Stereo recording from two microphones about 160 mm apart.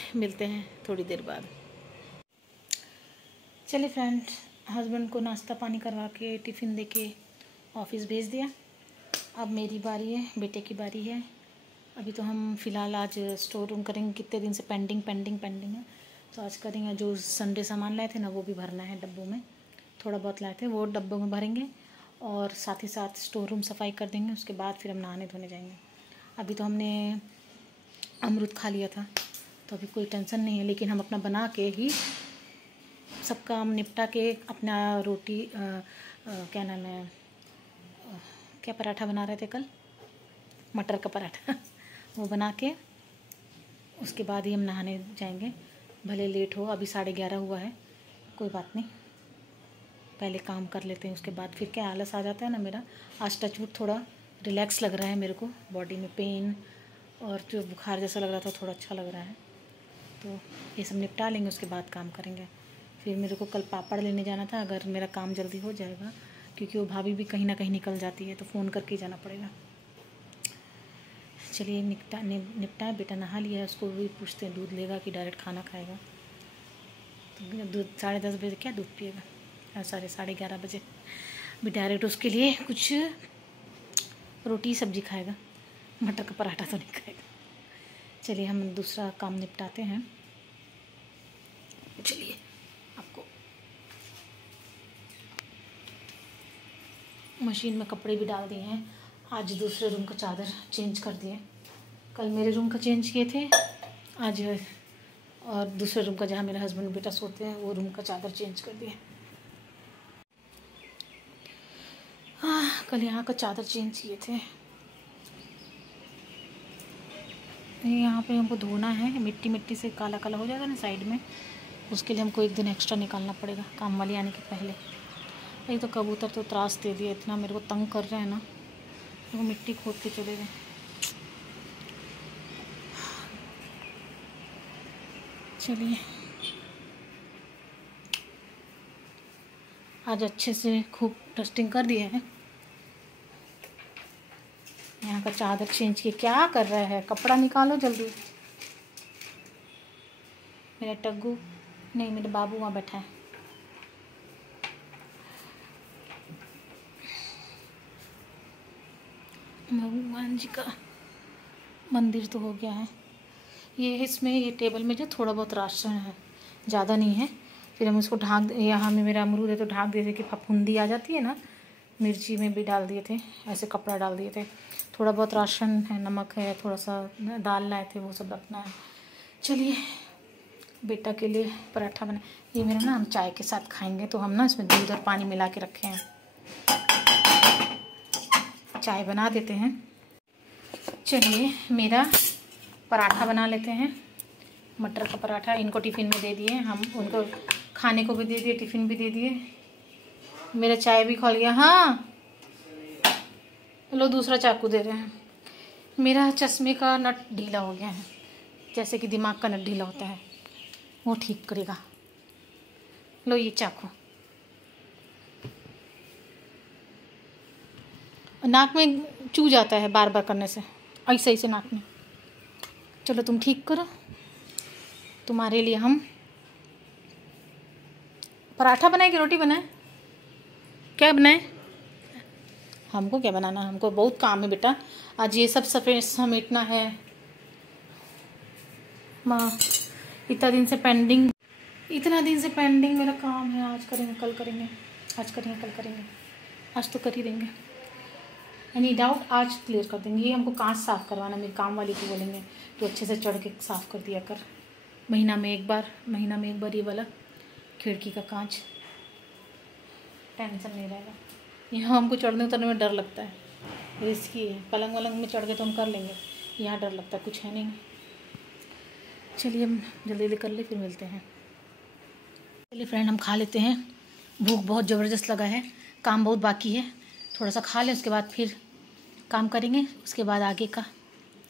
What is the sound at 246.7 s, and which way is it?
A woman's voice, 5° right (ahead or behind).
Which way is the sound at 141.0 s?
5° right (ahead or behind).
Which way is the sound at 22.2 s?
20° right (ahead or behind).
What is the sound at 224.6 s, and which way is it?
Clicking, 35° right (ahead or behind).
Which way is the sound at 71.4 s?
5° right (ahead or behind).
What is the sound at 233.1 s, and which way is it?
A woman's voice, 35° right (ahead or behind).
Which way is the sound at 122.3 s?
15° right (ahead or behind).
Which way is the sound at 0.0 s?
Centre (ahead or behind).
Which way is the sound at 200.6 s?
10° right (ahead or behind).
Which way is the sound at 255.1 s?
10° right (ahead or behind).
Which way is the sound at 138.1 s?
Centre (ahead or behind).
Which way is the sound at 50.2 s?
10° right (ahead or behind).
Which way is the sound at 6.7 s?
Centre (ahead or behind).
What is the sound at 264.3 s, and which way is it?
A woman's voice, 45° right (ahead or behind).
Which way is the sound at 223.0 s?
20° right (ahead or behind).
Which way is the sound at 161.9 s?
10° right (ahead or behind).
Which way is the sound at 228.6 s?
25° right (ahead or behind).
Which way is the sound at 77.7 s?
15° right (ahead or behind).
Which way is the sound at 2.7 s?
Centre (ahead or behind).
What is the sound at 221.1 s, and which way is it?
A woman's voice, 30° right (ahead or behind).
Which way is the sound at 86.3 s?
5° right (ahead or behind).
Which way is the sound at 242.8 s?
15° right (ahead or behind).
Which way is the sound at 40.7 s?
5° right (ahead or behind).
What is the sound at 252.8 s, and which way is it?
A woman's voice, 20° right (ahead or behind).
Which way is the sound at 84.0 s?
15° right (ahead or behind).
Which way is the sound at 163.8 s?
Centre (ahead or behind).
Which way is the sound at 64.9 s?
10° right (ahead or behind).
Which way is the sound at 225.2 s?
15° right (ahead or behind).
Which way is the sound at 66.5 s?
25° right (ahead or behind).